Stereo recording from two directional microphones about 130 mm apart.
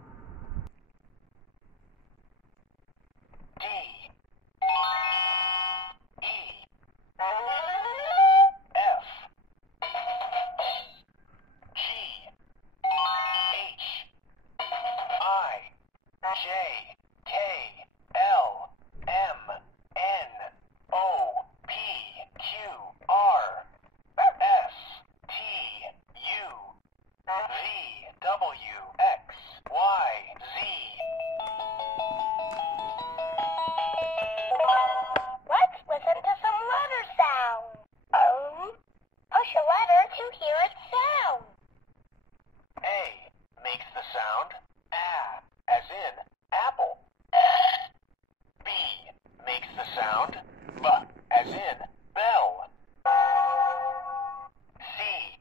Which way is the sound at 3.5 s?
40° left (ahead or behind).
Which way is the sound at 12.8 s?
35° left (ahead or behind).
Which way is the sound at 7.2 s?
35° left (ahead or behind).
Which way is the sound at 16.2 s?
30° left (ahead or behind).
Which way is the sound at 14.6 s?
35° left (ahead or behind).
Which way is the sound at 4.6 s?
40° left (ahead or behind).